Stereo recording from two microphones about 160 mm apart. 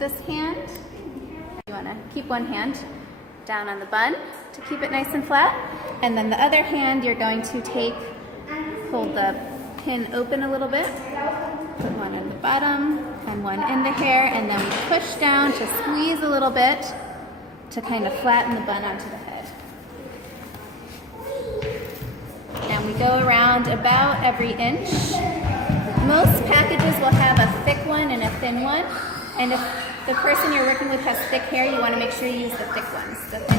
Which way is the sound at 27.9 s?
40° right (ahead or behind).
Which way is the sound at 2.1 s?
15° right (ahead or behind).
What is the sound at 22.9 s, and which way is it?
A woman's voice, 35° right (ahead or behind).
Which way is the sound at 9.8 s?
25° right (ahead or behind).